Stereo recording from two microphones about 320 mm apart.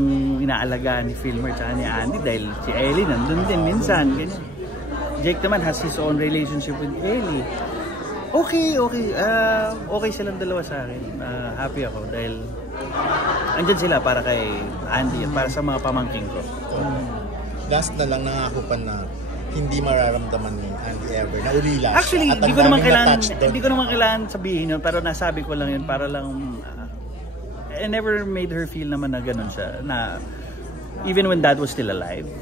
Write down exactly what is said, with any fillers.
inaalagaan ni Filmer at ni Andy dahil si Ellie nandun din minsan. Ganyan. Jake naman has his own relationship with Ellie. Okay, okay. Uh, okay silang dalawa sa akin. Uh, happy ako dahil andyan sila para kay Andy at para sa mga pamangking ko. Hmm. Last na lang, nangako pa na hindi mararamdaman ni Andy ever na ulila. Actually, hindi ko naman kailangan hindi ko naman kailangan sabihin yun, pero nasabi ko lang yun para lang uh, I never made her feel naman na ganun siya, na even when Dad was still alive.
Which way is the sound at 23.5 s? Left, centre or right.
Centre.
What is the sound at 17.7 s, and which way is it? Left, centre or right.
A man's voice, centre.